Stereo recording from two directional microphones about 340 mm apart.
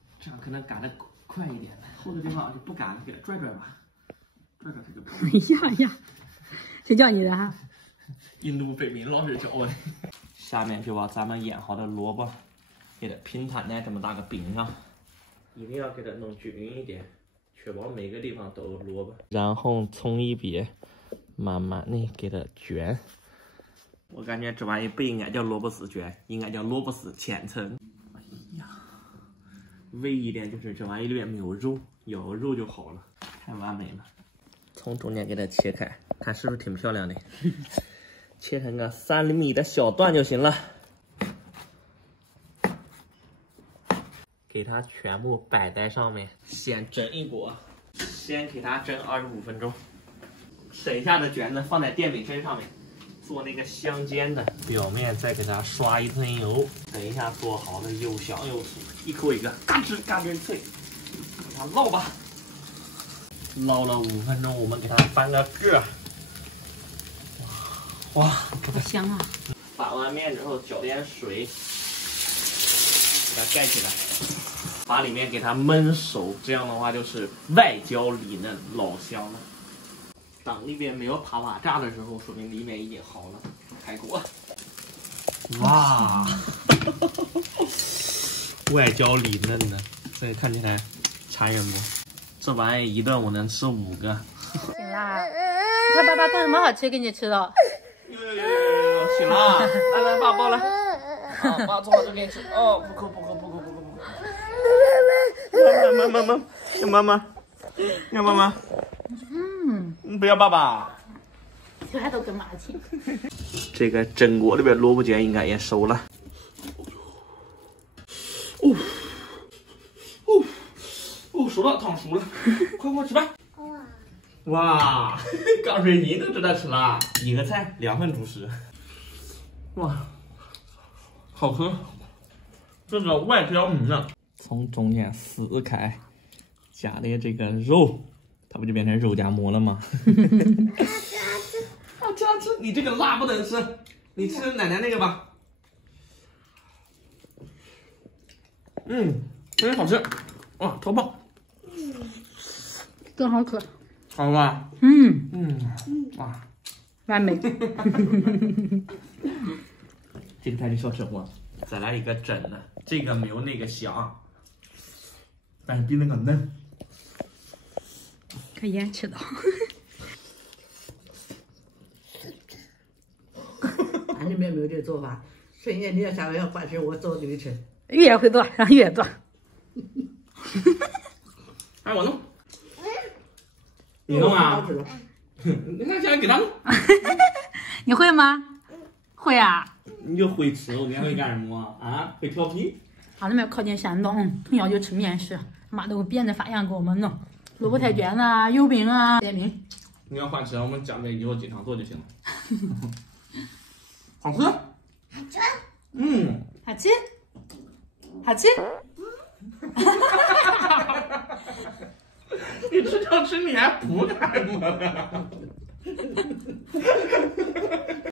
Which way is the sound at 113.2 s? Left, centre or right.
Centre.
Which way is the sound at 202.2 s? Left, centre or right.
Centre.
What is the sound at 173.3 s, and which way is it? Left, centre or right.
Cough, left.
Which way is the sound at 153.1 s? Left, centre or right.
Centre.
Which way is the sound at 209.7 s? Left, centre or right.
Centre.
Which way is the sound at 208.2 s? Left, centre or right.
Centre.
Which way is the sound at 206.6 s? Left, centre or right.
Centre.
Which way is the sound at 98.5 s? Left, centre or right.
Centre.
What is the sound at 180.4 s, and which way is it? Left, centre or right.
Laughter, centre.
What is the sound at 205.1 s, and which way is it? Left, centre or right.
A child's voice, right.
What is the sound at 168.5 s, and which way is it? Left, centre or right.
Speech, centre.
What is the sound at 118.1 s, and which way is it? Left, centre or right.
Gasp, centre.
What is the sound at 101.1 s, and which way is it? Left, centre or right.
Baby cry, centre.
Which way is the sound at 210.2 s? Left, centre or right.
Centre.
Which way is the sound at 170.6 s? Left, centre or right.
Left.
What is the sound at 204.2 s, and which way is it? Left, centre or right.
Speech, centre.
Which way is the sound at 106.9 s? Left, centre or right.
Centre.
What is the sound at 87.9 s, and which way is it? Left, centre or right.
Sink, centre.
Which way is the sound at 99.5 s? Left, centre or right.
Centre.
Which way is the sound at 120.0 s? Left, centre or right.
Centre.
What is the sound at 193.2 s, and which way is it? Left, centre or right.
A woman's voice, centre.